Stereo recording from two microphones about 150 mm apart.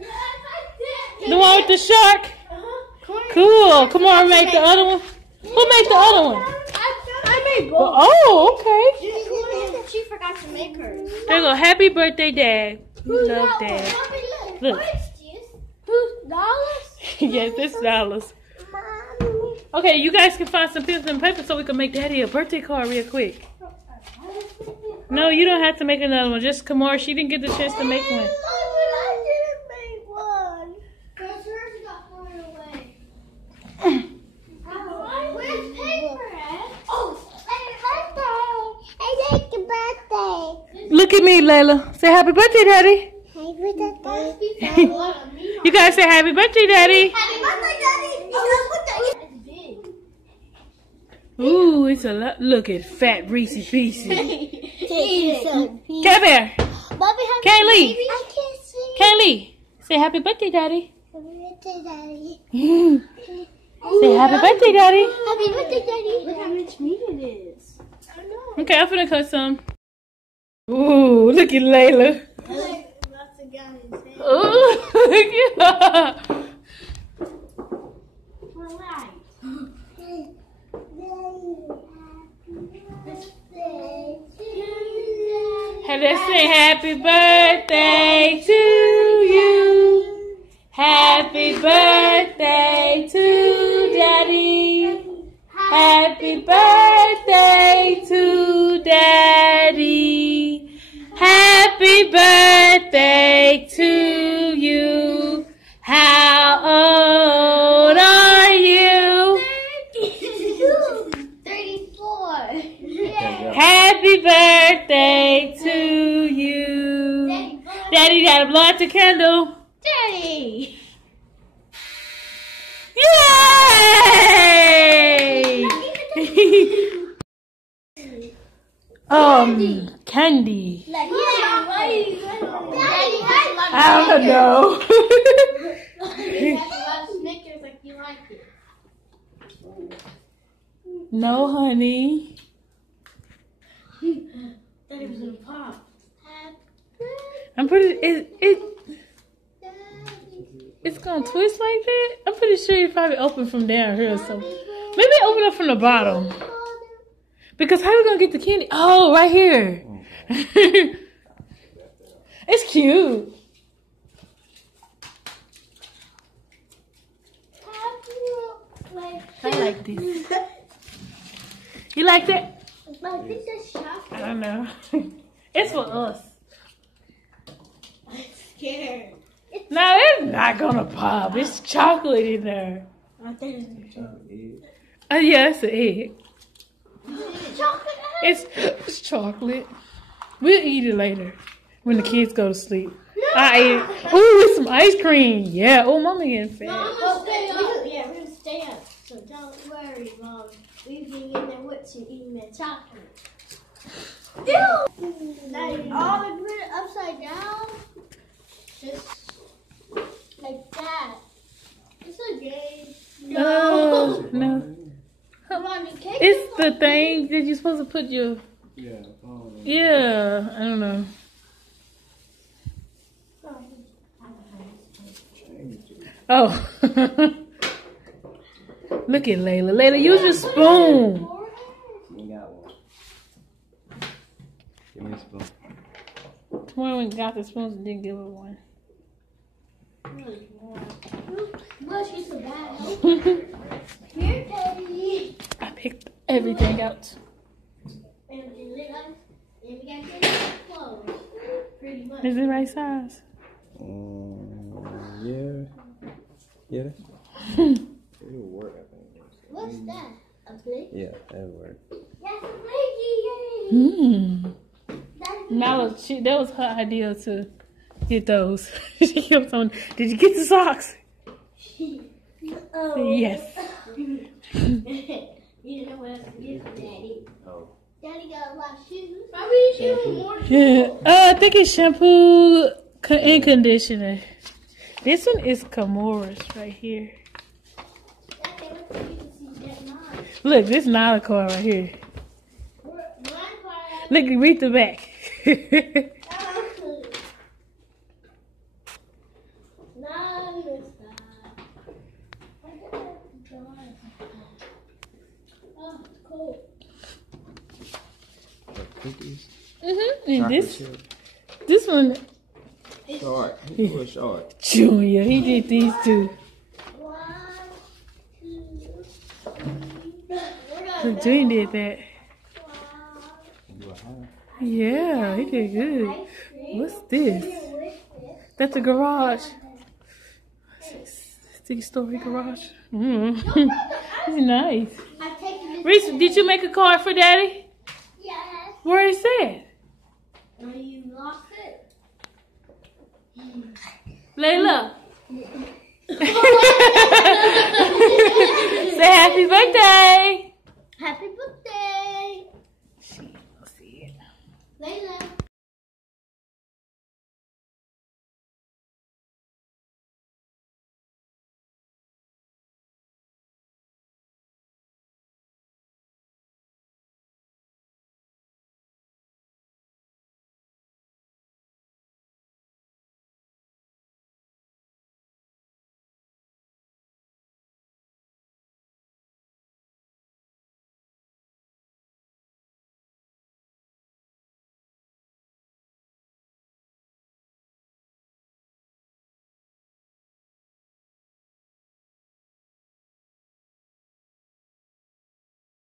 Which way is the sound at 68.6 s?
Centre (ahead or behind).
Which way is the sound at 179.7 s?
Centre (ahead or behind).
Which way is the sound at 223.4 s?
15° left (ahead or behind).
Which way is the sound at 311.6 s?
30° right (ahead or behind).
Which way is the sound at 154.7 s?
30° right (ahead or behind).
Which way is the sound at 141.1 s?
25° right (ahead or behind).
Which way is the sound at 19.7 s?
15° right (ahead or behind).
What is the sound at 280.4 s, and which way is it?
Speech, 40° right (ahead or behind).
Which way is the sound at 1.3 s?
30° right (ahead or behind).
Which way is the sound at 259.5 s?
Centre (ahead or behind).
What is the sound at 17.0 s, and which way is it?
Speech, 15° right (ahead or behind).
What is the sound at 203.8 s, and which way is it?
Sniff, centre (ahead or behind).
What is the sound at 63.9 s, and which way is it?
A woman's voice, 10° right (ahead or behind).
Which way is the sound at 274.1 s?
Centre (ahead or behind).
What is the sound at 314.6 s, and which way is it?
Speech, 60° right (ahead or behind).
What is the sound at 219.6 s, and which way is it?
A woman's voice, 35° right (ahead or behind).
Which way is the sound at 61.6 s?
20° right (ahead or behind).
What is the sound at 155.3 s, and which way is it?
A woman's voice, 10° right (ahead or behind).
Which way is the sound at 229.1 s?
15° right (ahead or behind).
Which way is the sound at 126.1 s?
10° right (ahead or behind).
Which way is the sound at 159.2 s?
25° right (ahead or behind).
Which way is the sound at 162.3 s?
20° right (ahead or behind).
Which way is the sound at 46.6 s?
5° right (ahead or behind).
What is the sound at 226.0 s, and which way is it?
Speech, 20° right (ahead or behind).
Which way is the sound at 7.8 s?
20° right (ahead or behind).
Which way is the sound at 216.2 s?
15° right (ahead or behind).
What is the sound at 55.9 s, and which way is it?
A woman's voice, 10° right (ahead or behind).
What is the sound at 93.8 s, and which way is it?
Female singing, 25° right (ahead or behind).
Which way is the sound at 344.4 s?
Centre (ahead or behind).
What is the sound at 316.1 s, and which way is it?
Speech, 75° right (ahead or behind).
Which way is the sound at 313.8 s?
20° right (ahead or behind).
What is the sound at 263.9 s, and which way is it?
A woman's voice, 45° right (ahead or behind).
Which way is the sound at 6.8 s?
50° left (ahead or behind).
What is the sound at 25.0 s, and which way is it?
A woman's voice, 15° right (ahead or behind).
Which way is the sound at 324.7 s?
10° right (ahead or behind).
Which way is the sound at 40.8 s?
20° right (ahead or behind).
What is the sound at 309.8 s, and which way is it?
Speech, 70° right (ahead or behind).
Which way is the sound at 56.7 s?
40° right (ahead or behind).